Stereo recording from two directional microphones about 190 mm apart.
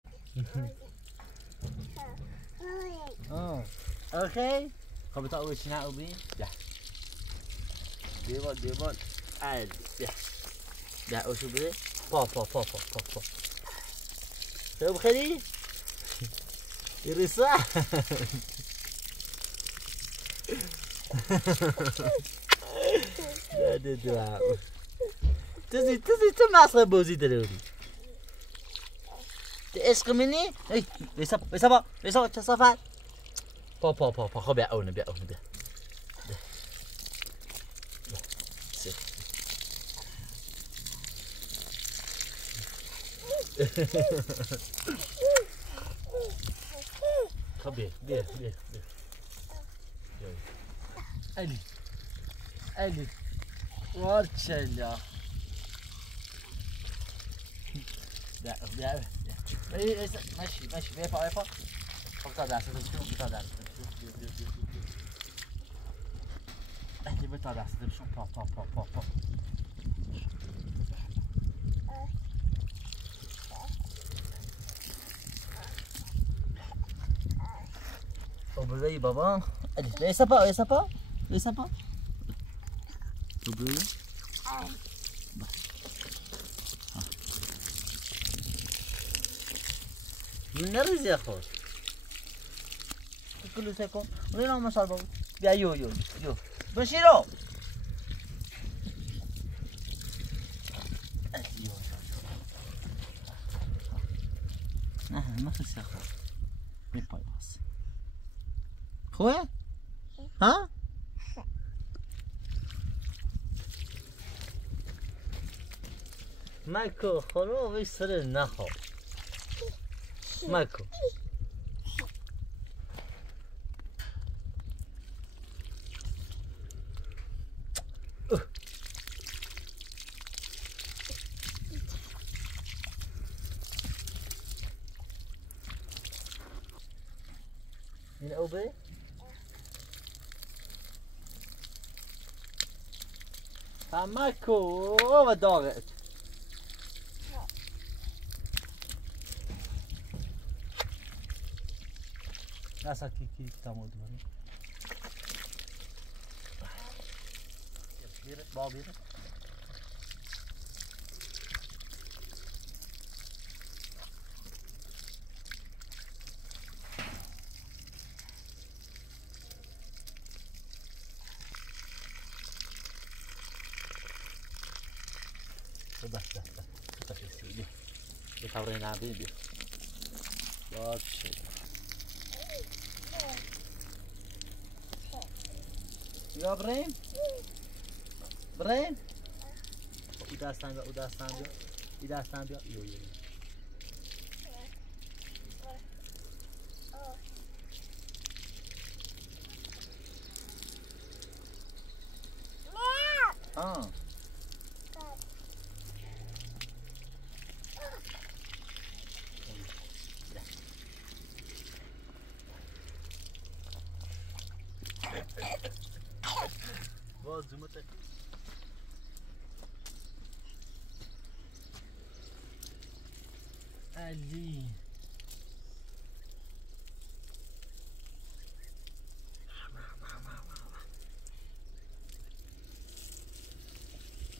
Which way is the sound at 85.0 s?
15° right (ahead or behind).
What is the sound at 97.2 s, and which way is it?
Water, 15° left (ahead or behind).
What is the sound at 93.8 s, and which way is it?
Speech, 15° right (ahead or behind).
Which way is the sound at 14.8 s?
10° left (ahead or behind).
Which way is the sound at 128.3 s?
5° right (ahead or behind).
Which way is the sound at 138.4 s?
Centre (ahead or behind).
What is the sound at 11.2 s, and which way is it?
Speech, 10° right (ahead or behind).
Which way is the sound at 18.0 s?
10° right (ahead or behind).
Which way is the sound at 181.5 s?
20° right (ahead or behind).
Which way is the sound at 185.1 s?
30° left (ahead or behind).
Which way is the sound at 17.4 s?
10° left (ahead or behind).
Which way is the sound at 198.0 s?
5° right (ahead or behind).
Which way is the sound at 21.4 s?
Centre (ahead or behind).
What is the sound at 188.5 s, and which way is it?
Speech, 15° right (ahead or behind).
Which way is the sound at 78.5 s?
15° right (ahead or behind).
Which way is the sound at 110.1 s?
20° right (ahead or behind).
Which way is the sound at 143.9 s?
30° right (ahead or behind).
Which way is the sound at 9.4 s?
15° right (ahead or behind).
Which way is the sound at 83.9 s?
15° right (ahead or behind).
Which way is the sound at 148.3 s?
10° right (ahead or behind).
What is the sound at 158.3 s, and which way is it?
Speech, centre (ahead or behind).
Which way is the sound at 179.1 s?
5° left (ahead or behind).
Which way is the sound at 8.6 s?
Centre (ahead or behind).